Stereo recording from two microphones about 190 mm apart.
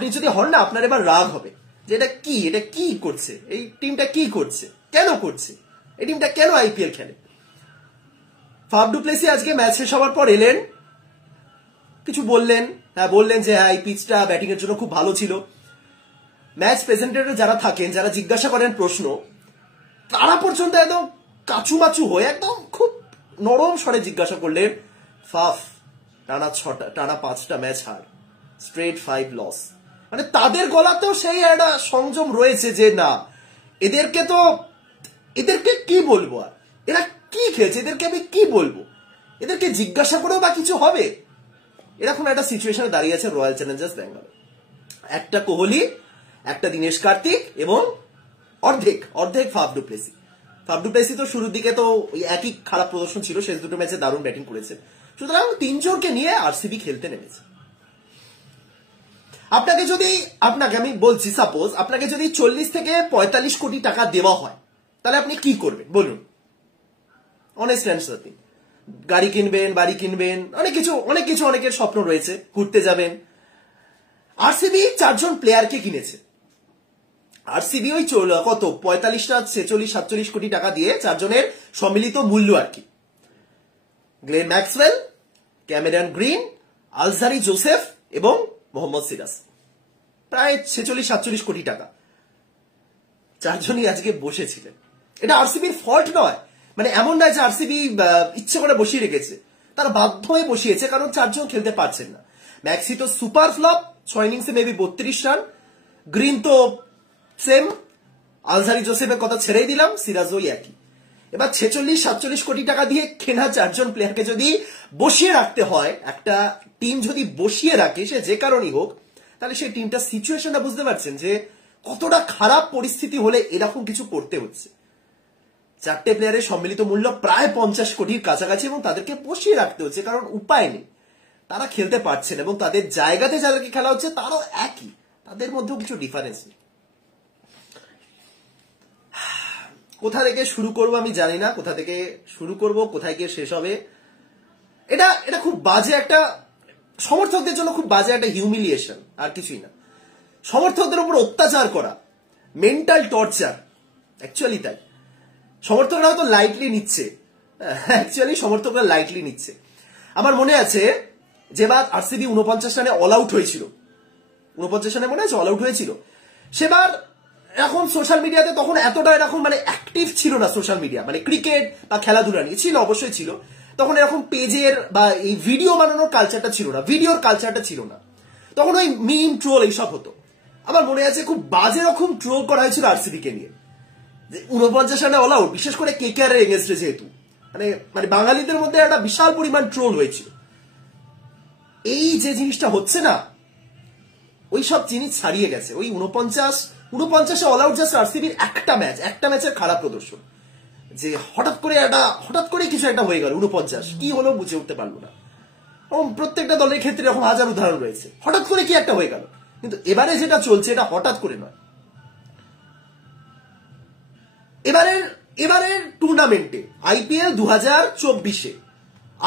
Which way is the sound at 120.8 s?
10° right (ahead or behind).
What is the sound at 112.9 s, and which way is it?
Speech, 15° right (ahead or behind).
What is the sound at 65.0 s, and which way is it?
A man's voice, 15° right (ahead or behind).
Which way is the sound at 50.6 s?
10° right (ahead or behind).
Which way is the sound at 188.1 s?
10° right (ahead or behind).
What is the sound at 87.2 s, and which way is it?
Speech, 10° right (ahead or behind).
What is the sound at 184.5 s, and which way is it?
Speech, 15° right (ahead or behind).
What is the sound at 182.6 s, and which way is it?
Speech, 15° right (ahead or behind).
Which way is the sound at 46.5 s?
10° right (ahead or behind).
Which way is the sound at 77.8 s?
15° right (ahead or behind).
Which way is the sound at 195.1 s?
10° right (ahead or behind).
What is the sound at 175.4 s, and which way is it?
A man's voice, 10° right (ahead or behind).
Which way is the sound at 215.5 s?
10° right (ahead or behind).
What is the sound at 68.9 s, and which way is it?
A man's voice, 10° right (ahead or behind).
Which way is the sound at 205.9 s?
15° right (ahead or behind).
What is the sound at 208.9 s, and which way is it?
Speech, 10° right (ahead or behind).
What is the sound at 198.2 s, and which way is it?
Speech, 10° right (ahead or behind).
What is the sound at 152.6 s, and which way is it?
Speech, 10° right (ahead or behind).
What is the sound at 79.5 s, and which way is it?
Speech, 15° right (ahead or behind).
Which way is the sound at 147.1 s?
15° right (ahead or behind).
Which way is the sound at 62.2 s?
15° right (ahead or behind).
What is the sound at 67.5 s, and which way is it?
Speech, 15° right (ahead or behind).